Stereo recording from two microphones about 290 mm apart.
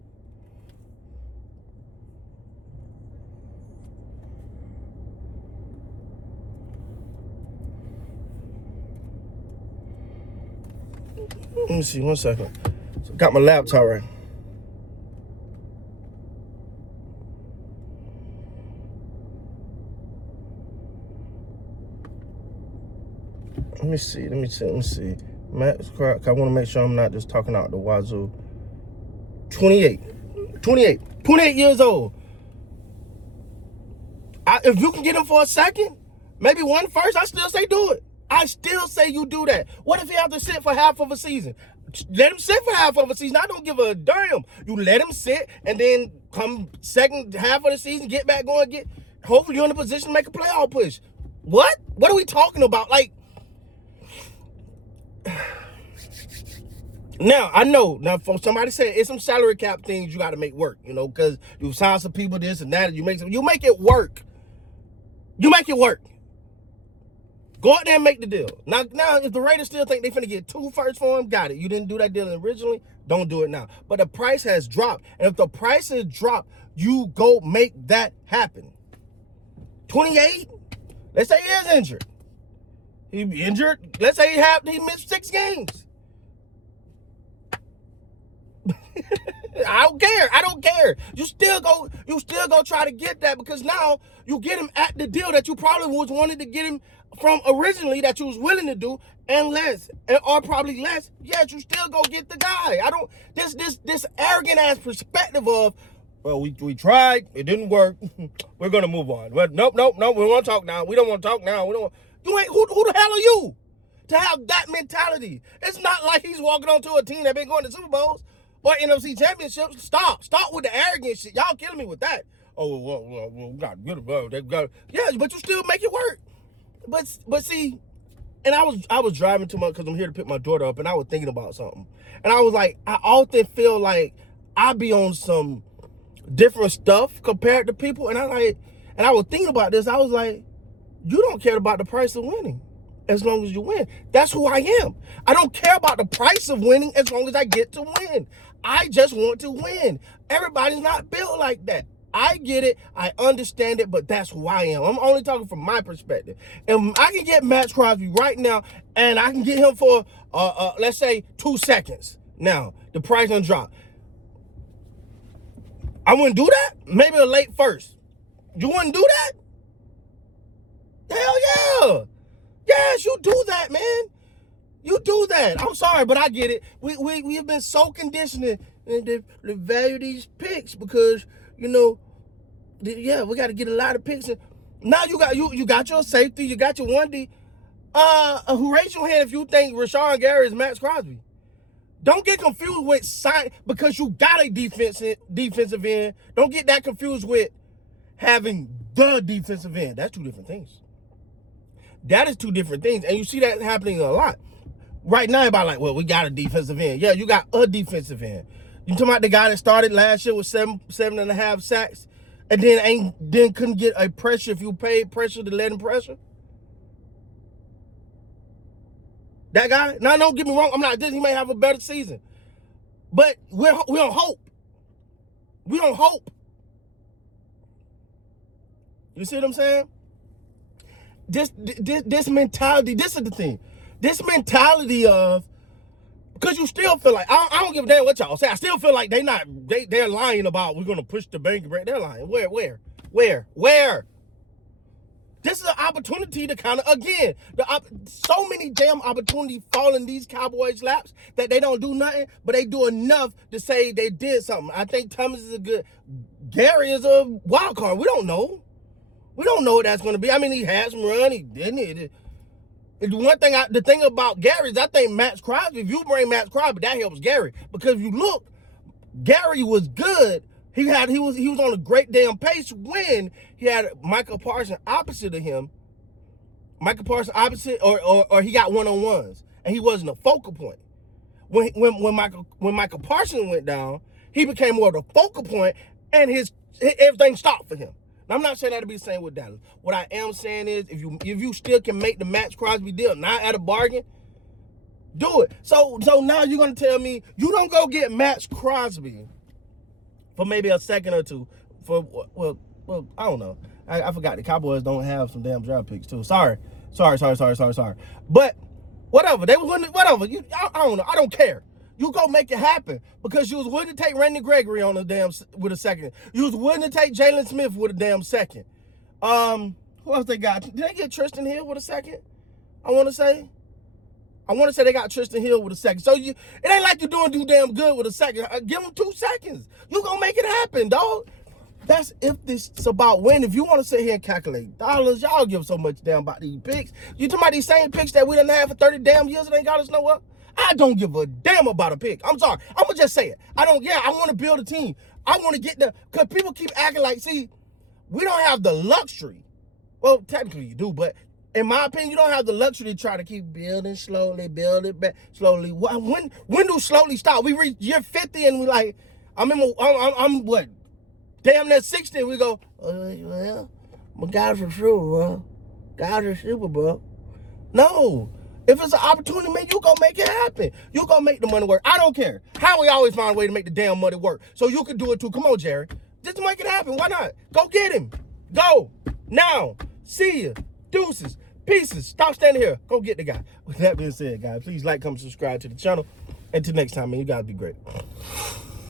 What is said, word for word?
Let me see, one second. So got my laptop right. Let me see, let me see, let me see. Max, I want to make sure I'm not just talking out the wazoo. twenty-eight. twenty-eight. twenty-eight years old. I, if you can get him for a second, maybe one first, I still say do it. I still say you do that. What if he have to sit for half of a season? Let him sit for half of a season. I don't give a damn. You let him sit and then come second half of the season, get back going, get hopefully you're in a position to make a playoff push. What? What are we talking about? Like, now, I know, now for somebody said it's some salary cap things you got to make work, you know, because you sign some people this and that, and you make some, you make it work. You make it work. Go out there and make the deal. Now, now if the Raiders still think they're finna get two firsts for him, got it. You didn't do that deal originally, don't do it now. But the price has dropped. And if the price has dropped, you go make that happen. twenty-eight? Let's say he is injured. He injured. Let's say he have he missed six games. I don't care. I don't care. You still go. You still go try to get that because now you get him at the deal that you probably was wanted to get him from originally that you was willing to do and less or probably less. Yes, you still go get the guy. I don't. This this this arrogant ass perspective of, well, we we tried. It didn't work. We're gonna move on. But nope, nope, nope. We don't want to talk now. We don't want to talk now. We don't. Want, you ain't who, who the hell are you to have that mentality? It's not like he's walking onto a team that been going to Super Bowls or N F C championships. Stop. Stop with the arrogant shit. Y'all killing me with that. Oh, well, well, well we got to get it. They got yeah, but you still make it work. But but see, and I was I was driving too much because I'm here to pick my daughter up, and I was thinking about something, and I was like, I often feel like I be on some different stuff compared to people, and I like, and I was thinking about this. I was like, you don't care about the price of winning as long as you win. That's who I am. I don't care about the price of winning as long as I get to win. I just want to win. Everybody's not built like that. I get it. I understand it, but that's who I am. I'm only talking from my perspective. And I can get Maxx Crosby right now, and I can get him for, uh, uh, let's say, two seconds. Now, the price done drop. I wouldn't do that? Maybe a late first. You wouldn't do that? Hell yeah. Yes, you do that, man. You do that. I'm sorry, but I get it. We we we have been so conditioned to, to value these picks because, you know, yeah, we got to get a lot of picks. Now you got you you got your safety, you got your one D. Uh, raise your hand if you think Rashawn Gary is Maxx Crosby. Don't get confused with sign because you got a defensive defensive end. Don't get that confused with having the defensive end. That's two different things. That is two different things. And you see that happening a lot. Right now, everybody like, well, we got a defensive end. Yeah, you got a defensive end. You talking about the guy that started last year with seven, seven and a half sacks, and then ain't then couldn't get a pressure if you paid pressure to let him pressure? That guy? Now, don't get me wrong. I'm not. He may have a better season, but we're we don't hope. We don't hope. You see what I'm saying? This this this mentality. This is the thing. This mentality of, because you still feel like, I don't, I don't give a damn what y'all say. I still feel like they not, they, they're lying about we're going to push the bank. They're lying. Where, where, where, where? This is an opportunity to kind of, again, the so many damn opportunities fall in these Cowboys' laps that they don't do nothing, but they do enough to say they did something. I think Thomas is a good, Gary is a wild card. We don't know. We don't know what that's going to be. I mean, he had some run. He didn't. He, One thing, I, the thing about Gary is I think Max Crosby, if you bring Max Crosby, that helps Gary. Because if you look, Gary was good. He had he was he was on a great damn pace when he had Michael Parsons opposite of him. Michael Parsons opposite, or or, or he got one-on-ones. And he wasn't a focal point. When when when Michael when Michael Parsons went down, he became more of a focal point, and his everything stopped for him. I'm not saying that to be the same with Dallas. What I am saying is, if you if you still can make the Max Crosby deal, not at a bargain, do it. So so now you're gonna tell me you don't go get Max Crosby for maybe a second or two. For well, well, I don't know. I, I forgot the Cowboys don't have some damn draft picks too. Sorry, sorry, sorry, sorry, sorry, sorry. But whatever they wouldn't. Whatever you. I, I don't know. I don't care. You go make it happen because you was willing to take Randy Gregory on a damn with a second. You was willing to take Jalen Smith with a damn second. Um, who else they got? Did they get Tristan Hill with a second? I want to say. I want to say they got Tristan Hill with a second. So you, it ain't like you're doing too damn good with a second. Uh, give them two seconds. You gonna make it happen, dog. That's if this is about win. If you want to sit here and calculate dollars, y'all give so much damn about these picks. You talking about these same picks that we done had for thirty damn years and ain't got us nowhere? I don't give a damn about a pick. I'm sorry. I'm going to just say it. I don't, yeah, I want to build a team. I want to get the, because people keep acting like, see, we don't have the luxury. Well, technically you do, but in my opinion, you don't have the luxury to try to keep building slowly, build it back slowly. When when do slowly stop? We reach year fifty and we like, I remember, I'm, I'm, I'm what, damn near sixty, and we go, uh, well, my guys are Super Bowl. Guys are Super Bowl. No. If it's an opportunity, man, you gonna make it happen. You gonna make the money work. I don't care. How we always find a way to make the damn money work. So you can do it too. Come on, Jerry. Just make it happen. Why not? Go get him. Go. Now. See ya. Deuces. Pieces. Stop standing here. Go get the guy. With that being said, guys, please like, comment, subscribe to the channel. Until next time, man, you guys be great.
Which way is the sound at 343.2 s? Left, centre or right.
Centre.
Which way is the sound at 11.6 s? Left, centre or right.
Centre.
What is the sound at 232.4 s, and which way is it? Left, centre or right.
Speech, centre.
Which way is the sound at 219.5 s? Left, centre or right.
Centre.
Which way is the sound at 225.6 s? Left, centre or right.
Centre.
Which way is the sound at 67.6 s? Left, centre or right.
Centre.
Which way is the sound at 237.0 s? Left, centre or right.
Centre.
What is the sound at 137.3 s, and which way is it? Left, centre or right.
Speech, centre.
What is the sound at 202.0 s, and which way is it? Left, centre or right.
Speech, centre.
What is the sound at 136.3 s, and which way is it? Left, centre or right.
Speech, centre.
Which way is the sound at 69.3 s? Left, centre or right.
Centre.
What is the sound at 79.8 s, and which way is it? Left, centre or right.
A man's voice, centre.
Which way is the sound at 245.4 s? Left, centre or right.
Centre.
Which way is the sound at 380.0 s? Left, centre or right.
Centre.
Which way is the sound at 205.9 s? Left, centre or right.
Centre.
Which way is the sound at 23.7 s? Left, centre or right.
Centre.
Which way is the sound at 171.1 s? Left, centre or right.
Centre.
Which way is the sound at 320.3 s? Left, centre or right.
Centre.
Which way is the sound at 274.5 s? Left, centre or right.
Centre.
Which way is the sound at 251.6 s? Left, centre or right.
Centre.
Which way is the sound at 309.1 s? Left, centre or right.
Centre.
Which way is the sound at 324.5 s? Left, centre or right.
Centre.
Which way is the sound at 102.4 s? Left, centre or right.
Centre.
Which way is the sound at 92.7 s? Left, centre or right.
Centre.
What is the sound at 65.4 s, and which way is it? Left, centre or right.
Speech, centre.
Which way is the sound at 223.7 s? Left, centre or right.
Centre.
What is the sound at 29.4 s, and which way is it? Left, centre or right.
Speech, centre.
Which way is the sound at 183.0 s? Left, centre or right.
Centre.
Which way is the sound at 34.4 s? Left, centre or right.
Centre.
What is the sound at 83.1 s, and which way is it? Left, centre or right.
Speech, centre.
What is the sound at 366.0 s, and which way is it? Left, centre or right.
Speech, centre.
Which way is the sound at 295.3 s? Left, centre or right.
Centre.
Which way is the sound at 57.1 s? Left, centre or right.
Centre.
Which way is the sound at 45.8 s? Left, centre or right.
Centre.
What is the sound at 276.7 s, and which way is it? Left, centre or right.
A man's voice, centre.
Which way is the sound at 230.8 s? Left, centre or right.
Centre.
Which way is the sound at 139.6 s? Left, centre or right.
Centre.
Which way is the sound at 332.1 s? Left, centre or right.
Centre.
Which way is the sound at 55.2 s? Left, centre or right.
Centre.